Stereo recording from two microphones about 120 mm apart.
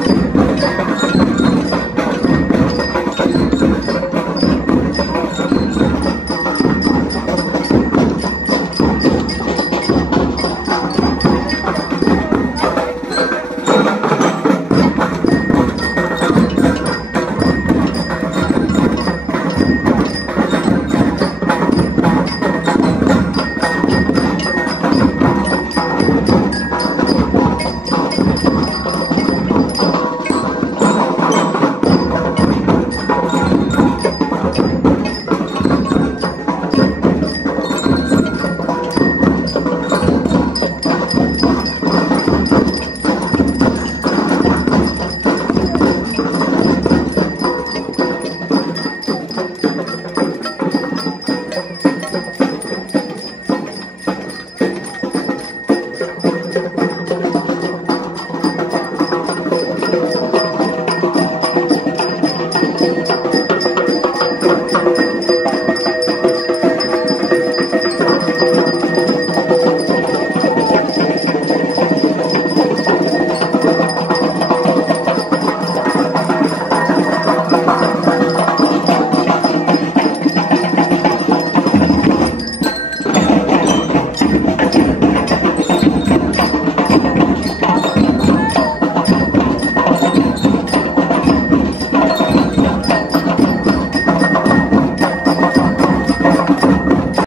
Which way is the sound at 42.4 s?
35° left (ahead or behind).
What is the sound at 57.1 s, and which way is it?
Music, 35° left (ahead or behind).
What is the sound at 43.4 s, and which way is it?
Music, 35° left (ahead or behind).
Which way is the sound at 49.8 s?
15° left (ahead or behind).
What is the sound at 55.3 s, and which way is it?
Music, 15° left (ahead or behind).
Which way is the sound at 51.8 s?
5° left (ahead or behind).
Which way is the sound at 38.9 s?
30° left (ahead or behind).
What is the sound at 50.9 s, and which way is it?
Music, 5° left (ahead or behind).